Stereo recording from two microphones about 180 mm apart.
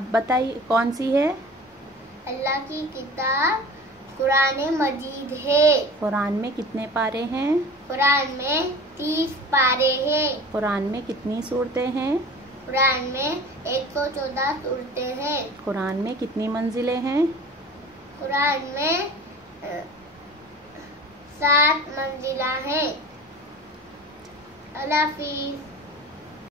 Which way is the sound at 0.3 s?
15° right (ahead or behind).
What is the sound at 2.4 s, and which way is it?
A child's voice, 15° right (ahead or behind).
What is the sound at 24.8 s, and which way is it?
A woman's voice, 15° right (ahead or behind).